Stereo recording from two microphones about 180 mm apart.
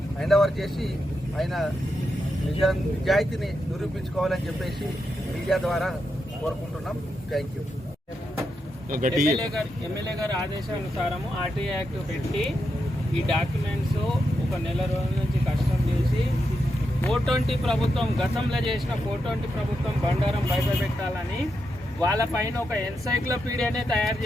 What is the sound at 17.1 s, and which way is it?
Speech, centre (ahead or behind).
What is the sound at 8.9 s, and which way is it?
A man's voice, 50° right (ahead or behind).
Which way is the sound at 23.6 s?
5° left (ahead or behind).